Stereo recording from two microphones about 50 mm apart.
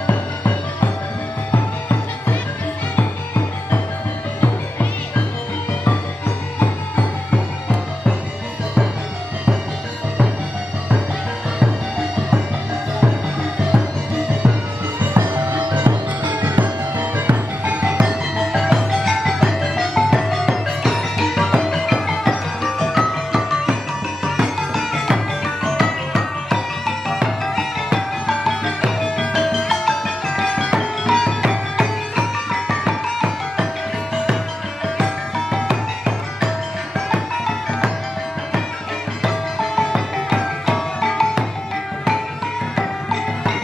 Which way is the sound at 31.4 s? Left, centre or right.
Centre.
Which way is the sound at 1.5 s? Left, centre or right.
Left.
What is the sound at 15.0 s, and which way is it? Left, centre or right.
Music, right.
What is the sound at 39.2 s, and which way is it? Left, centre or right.
Music, centre.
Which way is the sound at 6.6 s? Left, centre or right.
Left.